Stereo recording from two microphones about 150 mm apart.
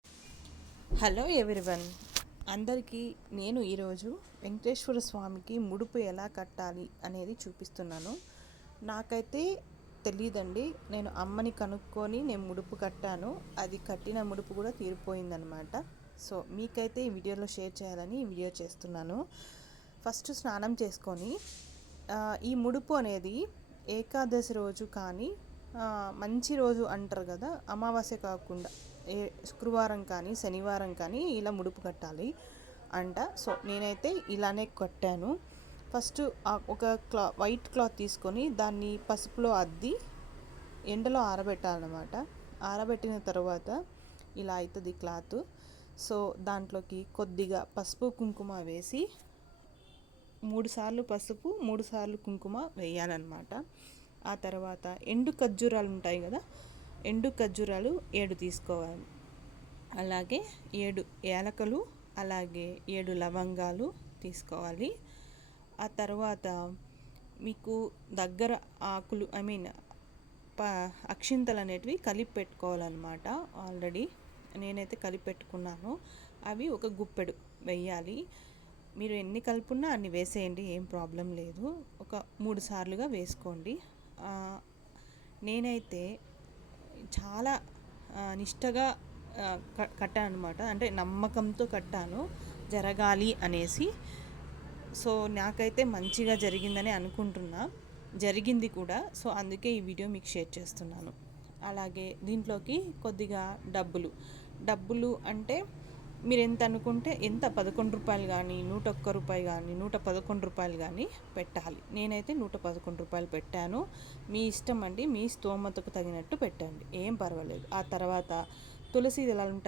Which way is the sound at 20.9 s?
5° right (ahead or behind).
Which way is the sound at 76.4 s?
40° right (ahead or behind).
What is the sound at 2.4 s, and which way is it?
A woman's voice, 35° right (ahead or behind).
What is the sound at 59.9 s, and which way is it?
A woman's voice, 40° right (ahead or behind).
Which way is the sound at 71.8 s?
45° right (ahead or behind).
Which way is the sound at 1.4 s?
15° right (ahead or behind).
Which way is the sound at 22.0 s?
25° right (ahead or behind).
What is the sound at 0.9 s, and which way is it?
A woman's voice, 35° right (ahead or behind).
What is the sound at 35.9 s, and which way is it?
A woman's voice, 30° right (ahead or behind).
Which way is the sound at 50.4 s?
40° right (ahead or behind).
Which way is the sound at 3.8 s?
25° right (ahead or behind).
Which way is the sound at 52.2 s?
30° right (ahead or behind).